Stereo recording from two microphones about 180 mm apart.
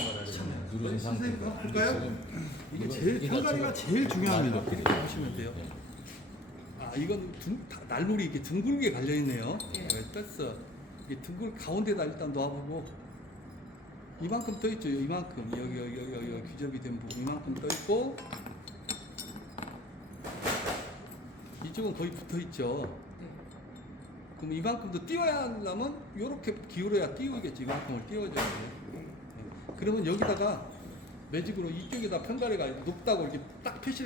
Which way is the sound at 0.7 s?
30° left (ahead or behind).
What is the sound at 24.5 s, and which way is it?
A man's voice, 55° left (ahead or behind).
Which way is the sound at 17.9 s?
60° left (ahead or behind).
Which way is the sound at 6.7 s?
55° left (ahead or behind).